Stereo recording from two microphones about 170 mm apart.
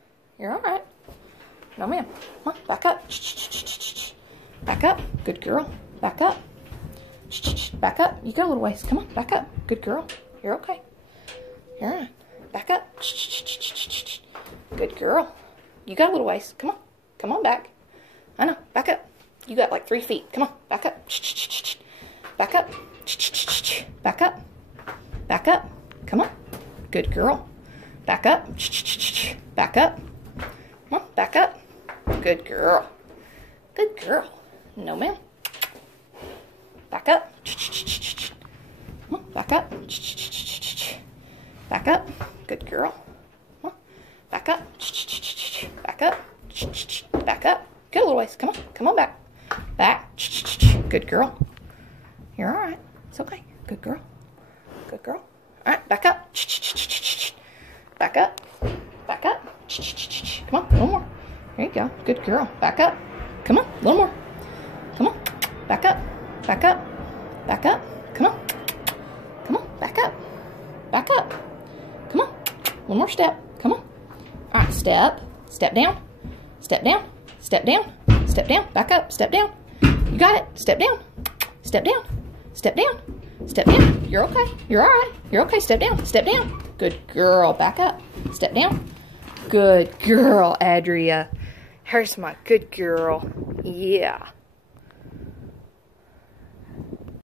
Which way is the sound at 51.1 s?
50° right (ahead or behind).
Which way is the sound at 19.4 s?
40° right (ahead or behind).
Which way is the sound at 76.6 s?
30° right (ahead or behind).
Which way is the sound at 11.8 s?
30° right (ahead or behind).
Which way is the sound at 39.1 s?
35° right (ahead or behind).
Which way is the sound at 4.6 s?
35° right (ahead or behind).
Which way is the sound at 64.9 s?
40° right (ahead or behind).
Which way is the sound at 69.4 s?
20° right (ahead or behind).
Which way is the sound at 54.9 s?
60° right (ahead or behind).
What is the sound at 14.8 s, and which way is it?
Speech, 35° right (ahead or behind).